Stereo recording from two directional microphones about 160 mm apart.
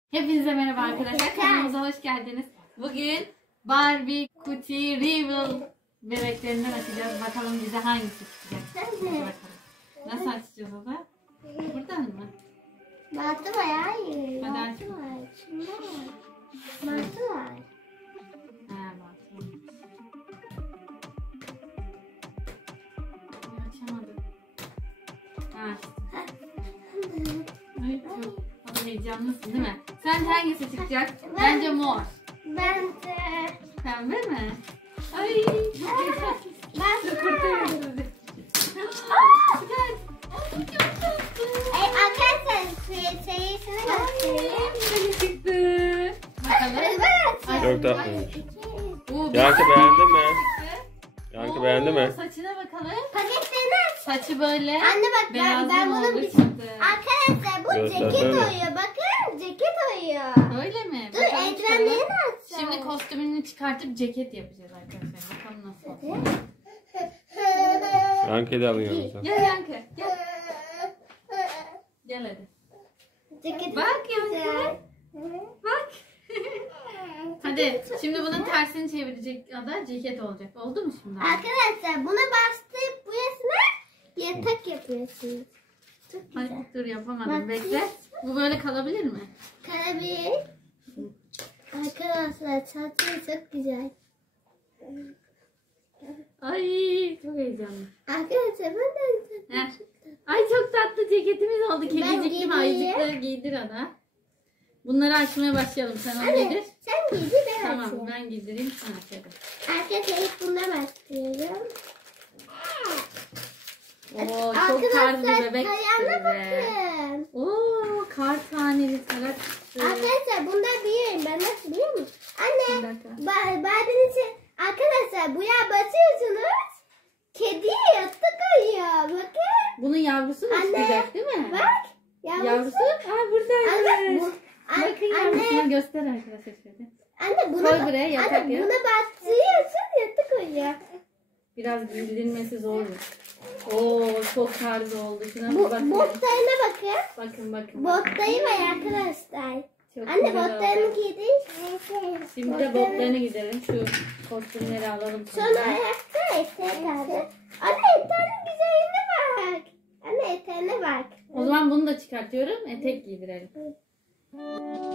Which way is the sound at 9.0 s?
20° right (ahead or behind).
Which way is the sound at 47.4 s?
Centre (ahead or behind).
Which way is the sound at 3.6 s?
Centre (ahead or behind).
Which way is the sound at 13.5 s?
20° right (ahead or behind).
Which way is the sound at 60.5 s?
Centre (ahead or behind).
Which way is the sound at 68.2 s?
10° right (ahead or behind).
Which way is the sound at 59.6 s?
20° right (ahead or behind).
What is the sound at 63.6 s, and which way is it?
Speech, centre (ahead or behind).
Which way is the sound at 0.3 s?
Centre (ahead or behind).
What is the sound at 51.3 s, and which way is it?
Speech, 5° right (ahead or behind).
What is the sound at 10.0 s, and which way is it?
Speech, centre (ahead or behind).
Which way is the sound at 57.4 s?
15° right (ahead or behind).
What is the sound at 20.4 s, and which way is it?
Music, centre (ahead or behind).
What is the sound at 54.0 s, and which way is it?
Speech, centre (ahead or behind).